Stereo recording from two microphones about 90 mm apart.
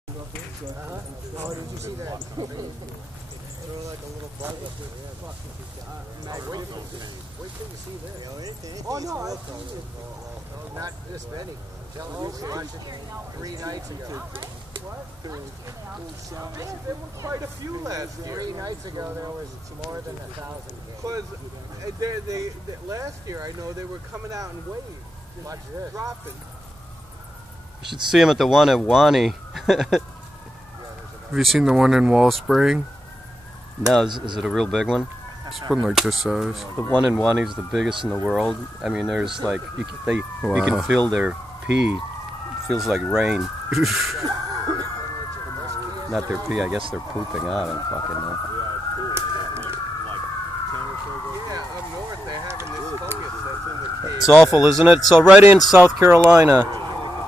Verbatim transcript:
Uh-huh. Oh, did you see that? Like a little bug up there. Yeah, uh, magnificent. Wait till you see this. Yeah, anything, oh, no, I've seen it. Oh, not this many. I'm telling you, we watched it three nights ago. What? There were quite a few last year. Three nights ago, there was more than a thousand. Because they, they, they, last year, I know they were coming out in waves. Watch this. Dropping. You should see them at the one at Wani. Have you seen the one in Wall Spring? No, is, is it a real big one? It's one like this size. The one in Wani is the biggest in the world. I mean, there's like, you can, they, wow. you can feel their pee. It feels like rain. Not their pee, I guess they're pooping out. I don't fucking know. Yeah, up north they're having this fungus that's in the cave. It's awful, isn't it? So right in South Carolina.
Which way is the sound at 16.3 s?
35° right (ahead or behind).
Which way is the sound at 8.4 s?
40° right (ahead or behind).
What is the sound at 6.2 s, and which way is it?
Speech, 45° right (ahead or behind).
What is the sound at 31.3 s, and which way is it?
Speech, centre (ahead or behind).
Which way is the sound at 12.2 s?
40° right (ahead or behind).